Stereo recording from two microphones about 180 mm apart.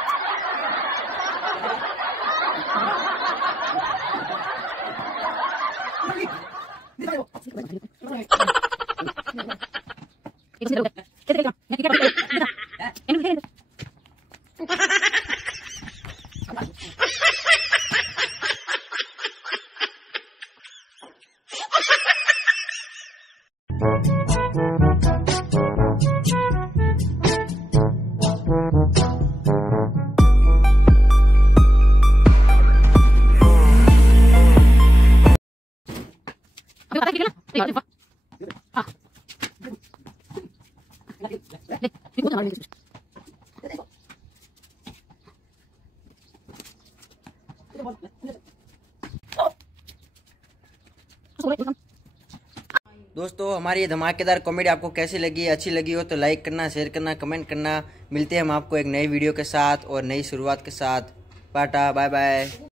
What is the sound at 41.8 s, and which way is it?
Speech, 10° left (ahead or behind).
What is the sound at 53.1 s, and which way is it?
Speech, centre (ahead or behind).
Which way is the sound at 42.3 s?
20° left (ahead or behind).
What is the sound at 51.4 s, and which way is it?
Speech, 15° right (ahead or behind).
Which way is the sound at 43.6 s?
Centre (ahead or behind).